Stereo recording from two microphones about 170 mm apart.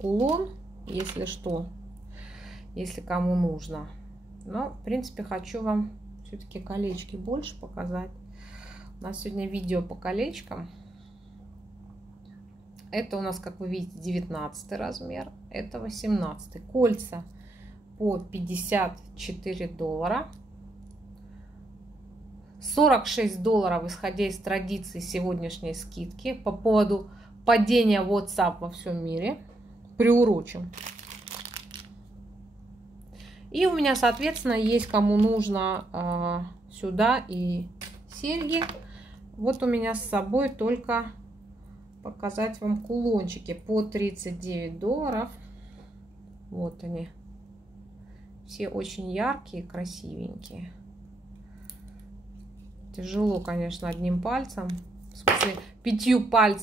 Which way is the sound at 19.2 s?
Centre (ahead or behind).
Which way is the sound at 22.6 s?
Centre (ahead or behind).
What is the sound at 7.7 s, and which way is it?
A woman's voice, 5° right (ahead or behind).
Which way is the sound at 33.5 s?
Centre (ahead or behind).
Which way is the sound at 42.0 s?
20° right (ahead or behind).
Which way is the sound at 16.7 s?
15° right (ahead or behind).